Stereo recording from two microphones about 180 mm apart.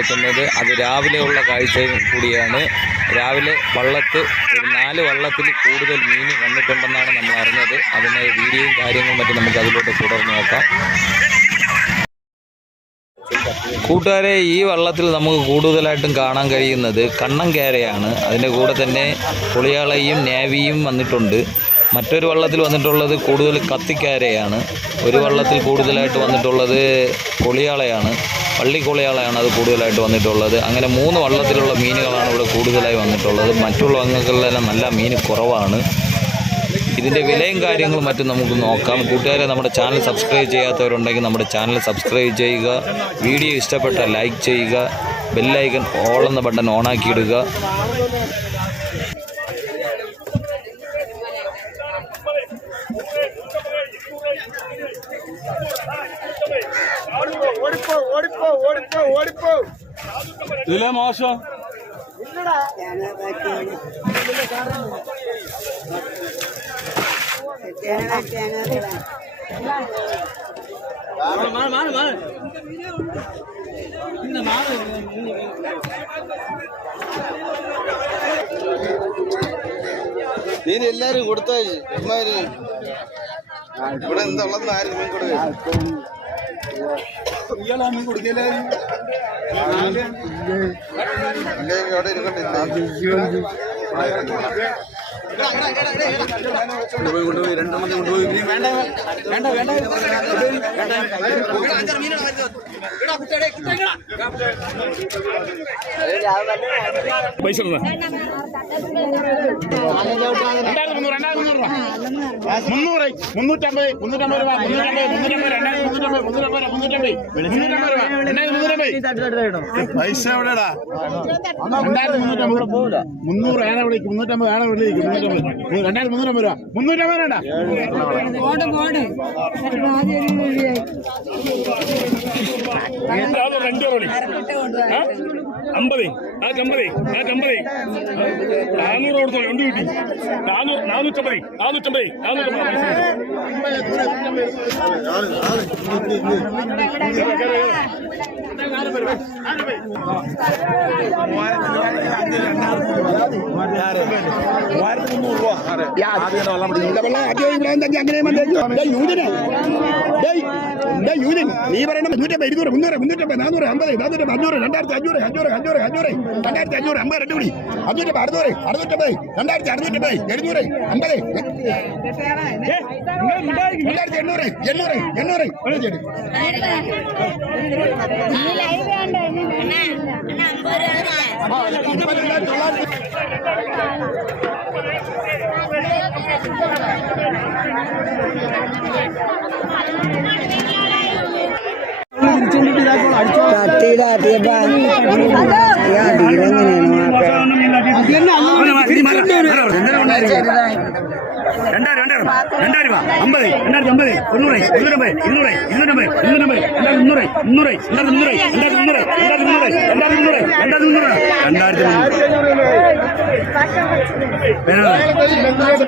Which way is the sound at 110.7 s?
50° left (ahead or behind).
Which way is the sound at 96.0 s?
25° left (ahead or behind).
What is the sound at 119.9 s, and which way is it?
A man's voice, 65° left (ahead or behind).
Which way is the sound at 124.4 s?
25° left (ahead or behind).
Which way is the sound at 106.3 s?
10° left (ahead or behind).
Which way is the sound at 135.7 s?
55° left (ahead or behind).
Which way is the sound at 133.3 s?
50° left (ahead or behind).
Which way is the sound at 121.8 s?
65° left (ahead or behind).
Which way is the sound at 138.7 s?
65° left (ahead or behind).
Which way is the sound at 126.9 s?
65° left (ahead or behind).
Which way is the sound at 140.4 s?
30° left (ahead or behind).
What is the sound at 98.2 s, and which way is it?
Speech, 25° left (ahead or behind).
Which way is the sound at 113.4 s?
45° left (ahead or behind).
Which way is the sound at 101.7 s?
55° left (ahead or behind).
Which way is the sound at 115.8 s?
65° left (ahead or behind).